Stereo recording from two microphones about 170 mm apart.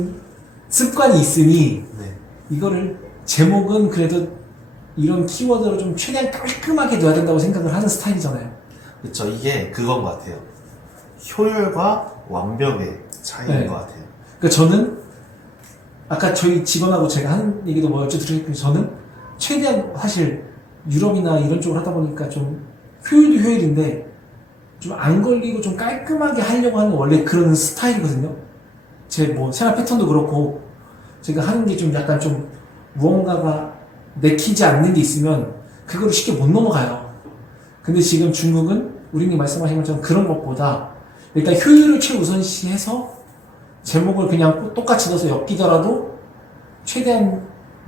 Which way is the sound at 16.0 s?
20° left (ahead or behind).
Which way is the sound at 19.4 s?
20° left (ahead or behind).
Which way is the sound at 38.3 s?
20° left (ahead or behind).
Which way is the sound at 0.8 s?
20° left (ahead or behind).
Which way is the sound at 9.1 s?
20° right (ahead or behind).